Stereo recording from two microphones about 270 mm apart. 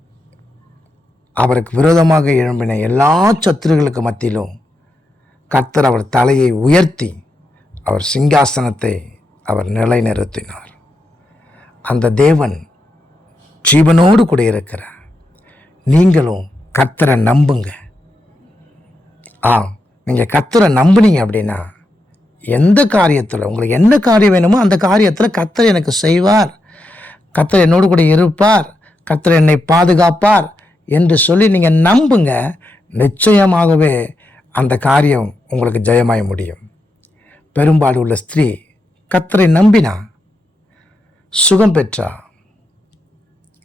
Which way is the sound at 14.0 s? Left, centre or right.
Centre.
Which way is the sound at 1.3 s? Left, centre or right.
Centre.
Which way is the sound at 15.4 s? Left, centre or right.
Centre.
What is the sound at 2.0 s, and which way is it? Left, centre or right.
A man's voice, centre.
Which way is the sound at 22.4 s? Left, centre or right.
Centre.